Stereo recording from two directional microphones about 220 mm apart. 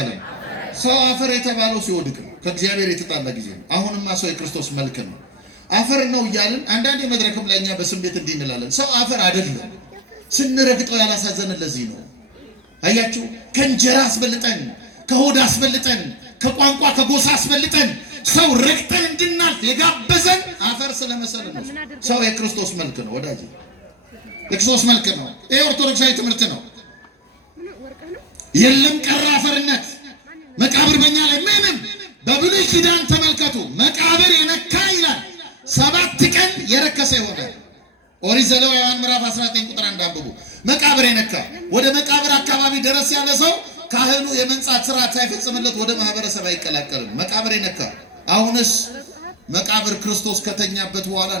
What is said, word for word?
ሰው አፈር የተባለው ሲወድቅ ነው፣ ከእግዚአብሔር የተጣላ ጊዜ ነው። አሁንማ ሰው የክርስቶስ መልክ ነው። አፈር ነው እያልን አንዳንድ መድረክም ላይ እኛ በስሜት እንዲህ እንላለን። ሰው አፈር አይደለም። ስንረግጠው ያላሳዘነን ለዚህ ነው። አያችሁ፣ ከእንጀራ አስበልጠን፣ ከሆድ አስበልጠን፣ ከቋንቋ ከጎሳ አስበልጠን ሰው ረግጠን እንድናልፍ የጋበዘን አፈር ስለመሰለን ነው። ሰው የክርስቶስ መልክ ነው ወዳጅ፣ የክርስቶስ መልክ ነው። ይሄ ኦርቶዶክሳዊ ትምህርት ነው። የለም ቀረ አፈርነት፣ መቃብር በእኛ ላይ ምንም። በብሉይ ኪዳን ተመልከቱ፣ መቃብር የነካ ይላል ሰባት ቀን የረከሰ ይሆናል። ኦሪት ዘሌዋውያን ምዕራፍ አስራ ዘጠኝ ቁጥር አንድ አንብቡ። መቃብር የነካ ወደ መቃብር አካባቢ ደረስ ያለ ሰው ካህኑ የመንጻት ስርዓት ሳይፈጽምለት ወደ ማህበረሰብ አይቀላቀልም። መቃብር የነካ አሁንስ መቃብር ክርስቶስ ከተኛበት በኋላ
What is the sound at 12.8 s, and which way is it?
A man's voice, 45° right (ahead or behind).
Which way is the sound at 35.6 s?
50° right (ahead or behind).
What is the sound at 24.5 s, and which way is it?
Speech, 50° right (ahead or behind).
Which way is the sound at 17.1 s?
45° right (ahead or behind).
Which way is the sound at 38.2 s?
50° right (ahead or behind).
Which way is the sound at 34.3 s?
50° right (ahead or behind).